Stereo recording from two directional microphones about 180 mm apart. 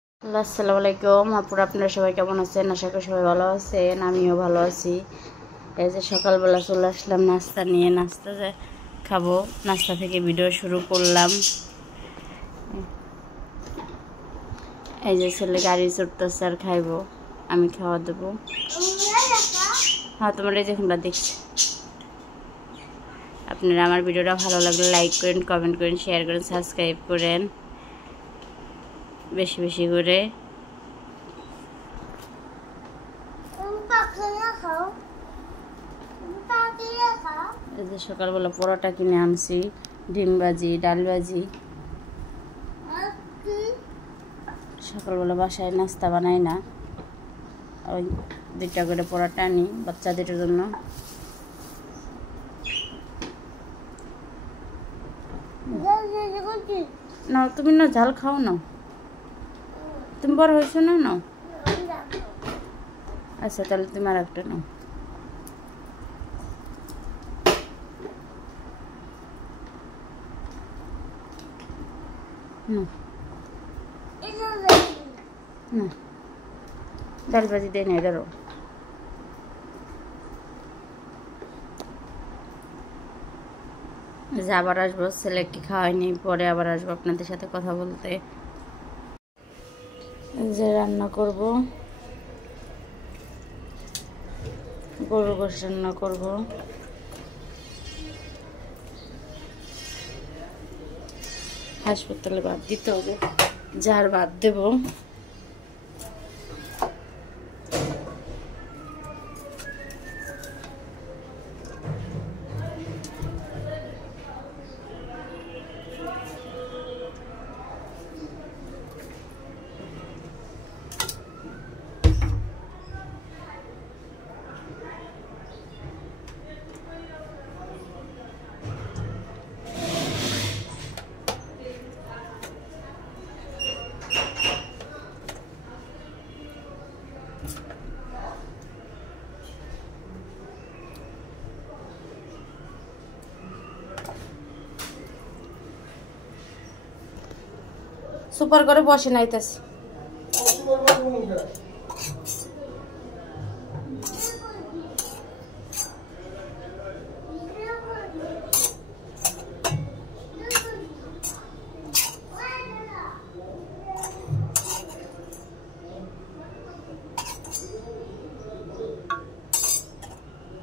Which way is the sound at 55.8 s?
10° right (ahead or behind).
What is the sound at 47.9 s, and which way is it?
Speech, 15° left (ahead or behind).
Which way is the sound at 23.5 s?
5° right (ahead or behind).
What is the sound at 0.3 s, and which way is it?
Speech, 5° right (ahead or behind).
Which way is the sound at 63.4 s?
20° left (ahead or behind).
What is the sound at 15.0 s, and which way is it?
A woman's voice, 10° right (ahead or behind).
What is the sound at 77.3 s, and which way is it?
A woman's voice, 10° left (ahead or behind).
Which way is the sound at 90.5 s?
20° left (ahead or behind).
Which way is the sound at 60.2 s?
10° left (ahead or behind).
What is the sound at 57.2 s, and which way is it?
Speech, 15° left (ahead or behind).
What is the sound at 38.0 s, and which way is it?
Speech, 30° left (ahead or behind).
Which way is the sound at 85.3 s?
5° left (ahead or behind).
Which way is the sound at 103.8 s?
65° left (ahead or behind).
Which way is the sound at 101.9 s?
35° left (ahead or behind).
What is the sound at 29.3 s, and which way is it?
Speech, 5° right (ahead or behind).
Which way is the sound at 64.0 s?
20° left (ahead or behind).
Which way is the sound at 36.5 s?
10° left (ahead or behind).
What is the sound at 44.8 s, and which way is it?
A woman's voice, 20° left (ahead or behind).